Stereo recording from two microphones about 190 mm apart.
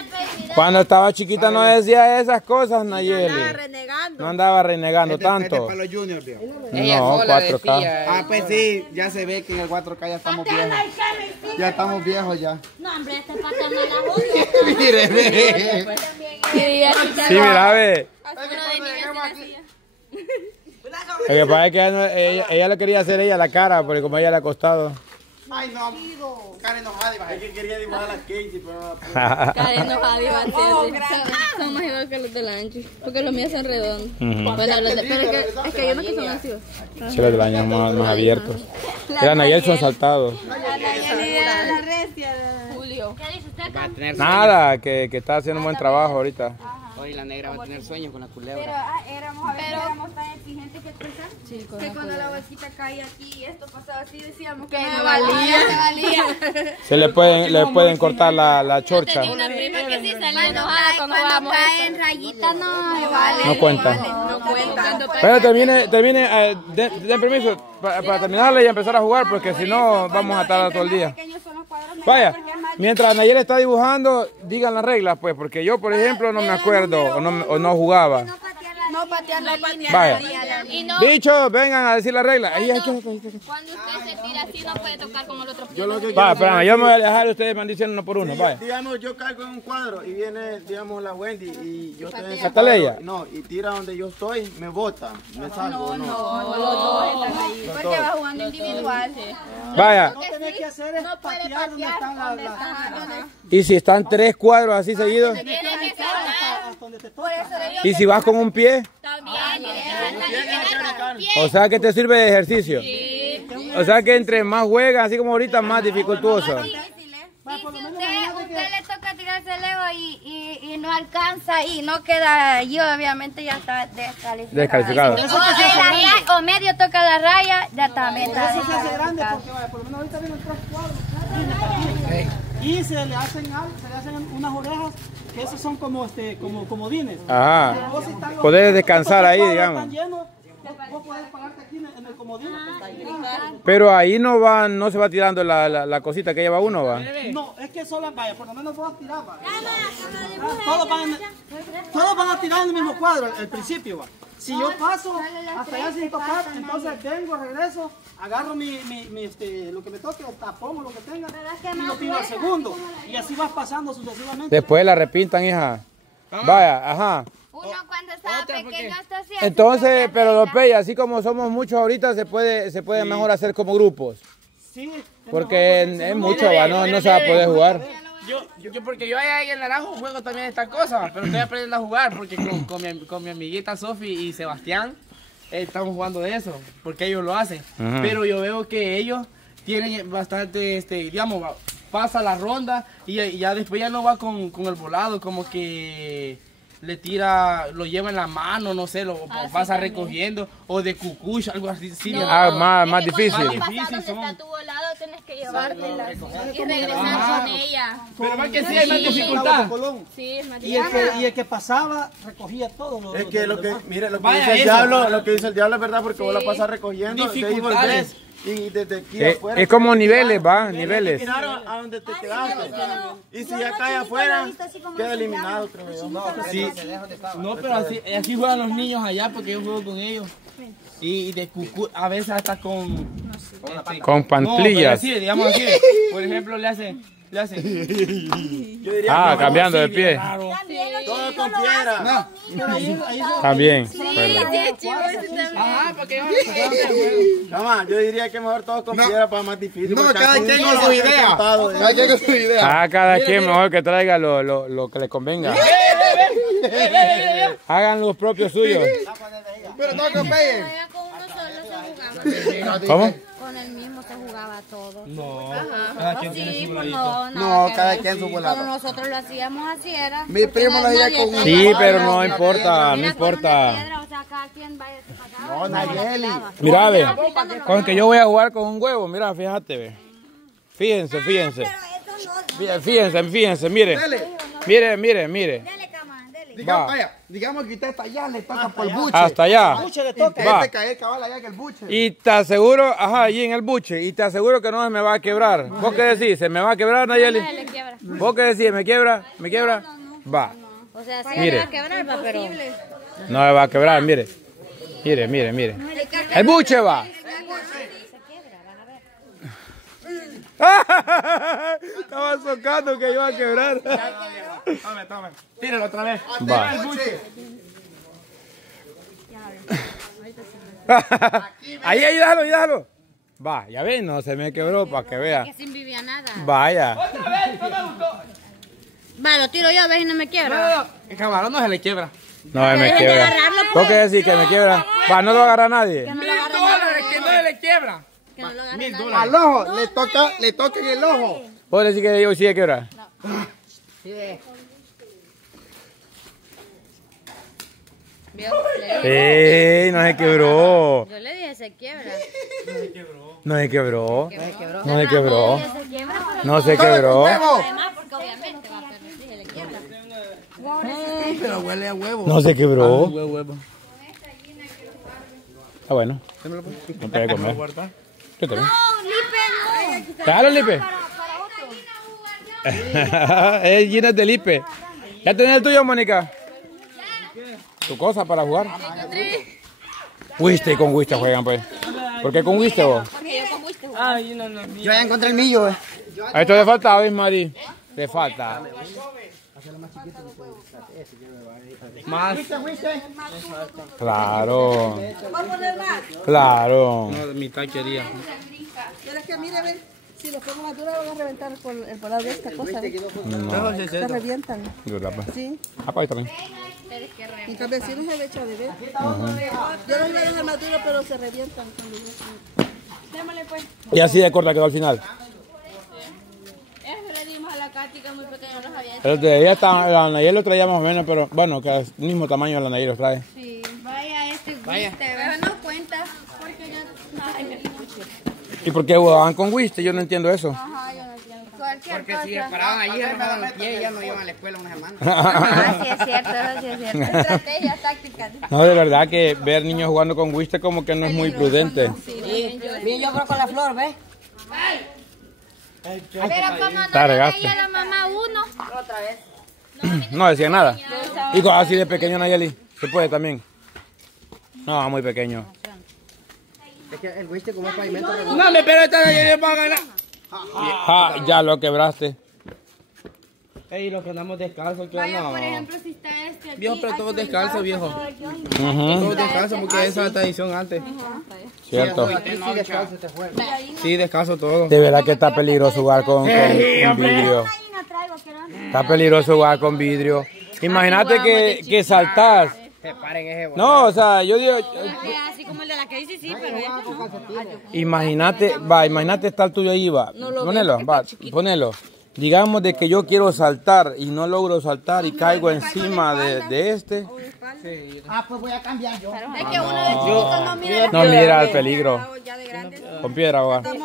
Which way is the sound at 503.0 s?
25° left (ahead or behind).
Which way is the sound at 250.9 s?
35° right (ahead or behind).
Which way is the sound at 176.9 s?
45° right (ahead or behind).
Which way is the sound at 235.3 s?
25° right (ahead or behind).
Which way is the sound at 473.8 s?
70° left (ahead or behind).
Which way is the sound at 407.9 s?
55° right (ahead or behind).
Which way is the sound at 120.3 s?
Centre (ahead or behind).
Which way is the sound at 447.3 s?
50° right (ahead or behind).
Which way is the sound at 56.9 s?
25° left (ahead or behind).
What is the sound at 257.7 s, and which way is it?
Speech, 20° left (ahead or behind).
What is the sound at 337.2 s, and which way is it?
Speech, 60° right (ahead or behind).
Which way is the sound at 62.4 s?
15° left (ahead or behind).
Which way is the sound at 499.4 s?
5° left (ahead or behind).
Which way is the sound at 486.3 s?
40° right (ahead or behind).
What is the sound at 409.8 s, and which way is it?
A man's voice, 60° right (ahead or behind).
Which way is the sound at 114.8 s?
15° left (ahead or behind).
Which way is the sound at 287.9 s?
25° left (ahead or behind).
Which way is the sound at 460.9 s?
35° left (ahead or behind).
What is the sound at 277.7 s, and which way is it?
Speech, 10° left (ahead or behind).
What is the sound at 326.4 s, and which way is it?
Speech, 15° left (ahead or behind).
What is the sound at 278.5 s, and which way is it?
Speech, 20° right (ahead or behind).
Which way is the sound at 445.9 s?
30° right (ahead or behind).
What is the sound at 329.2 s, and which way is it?
A woman's voice, 75° left (ahead or behind).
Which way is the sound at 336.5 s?
65° right (ahead or behind).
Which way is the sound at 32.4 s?
25° left (ahead or behind).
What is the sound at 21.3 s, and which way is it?
Speech, 30° left (ahead or behind).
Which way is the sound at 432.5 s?
45° left (ahead or behind).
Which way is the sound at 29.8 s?
60° right (ahead or behind).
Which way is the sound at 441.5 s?
25° left (ahead or behind).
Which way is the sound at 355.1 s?
30° left (ahead or behind).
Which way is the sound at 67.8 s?
20° left (ahead or behind).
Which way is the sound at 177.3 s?
30° right (ahead or behind).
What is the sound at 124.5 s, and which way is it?
Speech, 15° left (ahead or behind).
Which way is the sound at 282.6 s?
20° right (ahead or behind).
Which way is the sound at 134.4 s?
10° left (ahead or behind).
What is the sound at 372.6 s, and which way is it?
A man's voice, 40° left (ahead or behind).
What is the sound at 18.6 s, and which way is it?
A woman's voice, 60° right (ahead or behind).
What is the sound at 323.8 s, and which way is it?
Speech, 40° left (ahead or behind).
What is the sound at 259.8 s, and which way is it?
Speech, 55° right (ahead or behind).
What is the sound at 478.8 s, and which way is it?
Speech, 5° left (ahead or behind).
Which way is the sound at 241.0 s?
20° left (ahead or behind).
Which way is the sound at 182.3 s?
15° left (ahead or behind).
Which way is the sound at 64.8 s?
50° left (ahead or behind).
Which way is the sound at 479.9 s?
Centre (ahead or behind).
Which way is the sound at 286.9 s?
65° left (ahead or behind).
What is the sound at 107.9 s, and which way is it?
Speech, 15° left (ahead or behind).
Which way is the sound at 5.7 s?
45° right (ahead or behind).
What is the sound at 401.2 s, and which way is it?
Speech, 5° right (ahead or behind).